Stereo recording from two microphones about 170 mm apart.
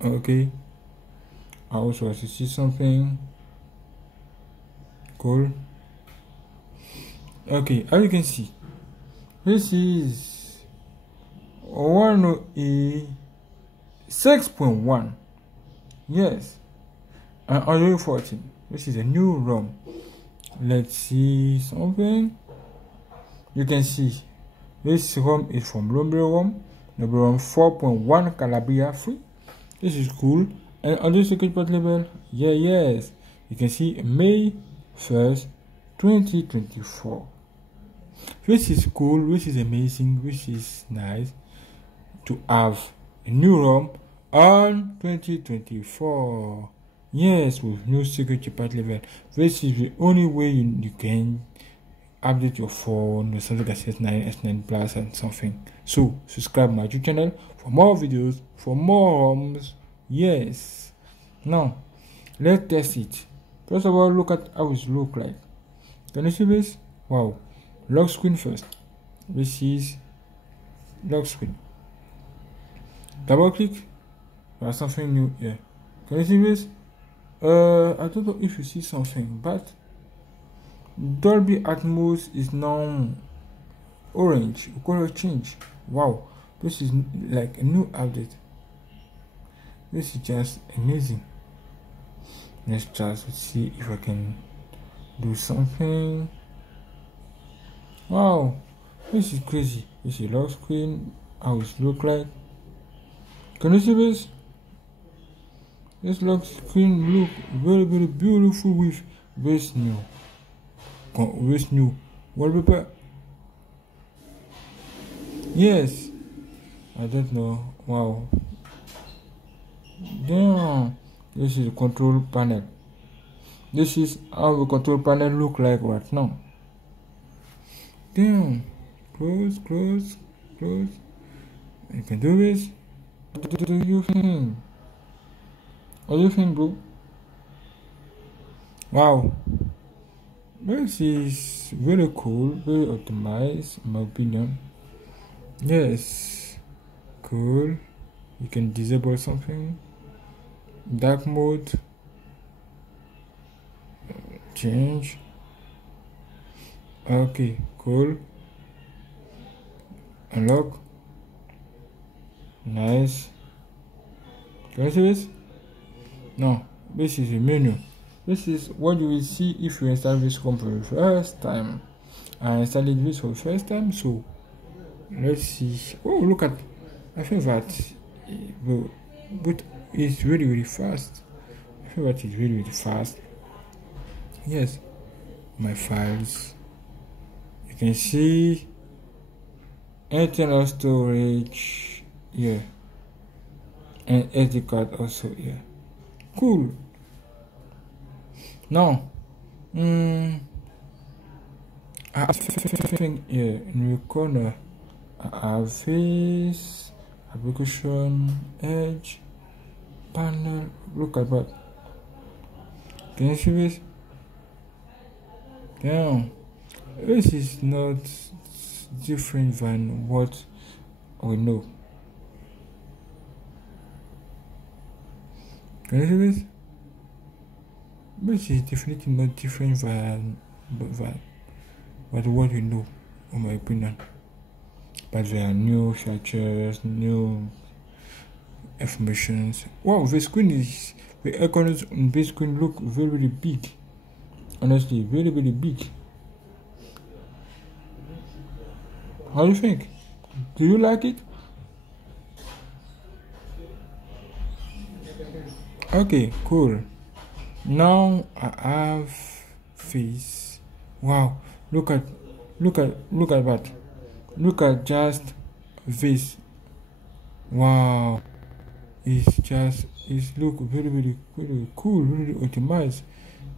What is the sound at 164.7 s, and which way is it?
Speech, 40° right (ahead or behind).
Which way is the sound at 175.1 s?
55° right (ahead or behind).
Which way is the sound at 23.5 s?
25° right (ahead or behind).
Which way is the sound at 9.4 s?
25° right (ahead or behind).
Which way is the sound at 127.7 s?
65° right (ahead or behind).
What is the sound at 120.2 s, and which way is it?
Speech, 35° right (ahead or behind).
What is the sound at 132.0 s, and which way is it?
Speech, 60° right (ahead or behind).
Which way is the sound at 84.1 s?
25° right (ahead or behind).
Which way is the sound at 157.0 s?
55° right (ahead or behind).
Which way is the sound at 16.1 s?
20° right (ahead or behind).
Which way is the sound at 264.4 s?
35° right (ahead or behind).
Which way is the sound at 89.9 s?
25° right (ahead or behind).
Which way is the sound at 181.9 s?
45° right (ahead or behind).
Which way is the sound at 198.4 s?
50° right (ahead or behind).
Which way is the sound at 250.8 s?
35° right (ahead or behind).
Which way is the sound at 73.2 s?
50° right (ahead or behind).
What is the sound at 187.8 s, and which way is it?
Speech, 50° right (ahead or behind).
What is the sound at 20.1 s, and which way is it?
Speech, 35° right (ahead or behind).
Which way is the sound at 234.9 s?
50° right (ahead or behind).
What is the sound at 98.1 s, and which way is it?
A man's voice, 30° right (ahead or behind).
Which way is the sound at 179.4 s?
60° right (ahead or behind).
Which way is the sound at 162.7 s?
40° right (ahead or behind).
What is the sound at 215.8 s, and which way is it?
Speech, 50° right (ahead or behind).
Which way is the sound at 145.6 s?
60° right (ahead or behind).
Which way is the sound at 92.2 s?
25° right (ahead or behind).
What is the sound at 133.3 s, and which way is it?
Speech, 35° right (ahead or behind).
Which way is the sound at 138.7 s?
50° right (ahead or behind).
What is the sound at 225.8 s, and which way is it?
Speech, 55° right (ahead or behind).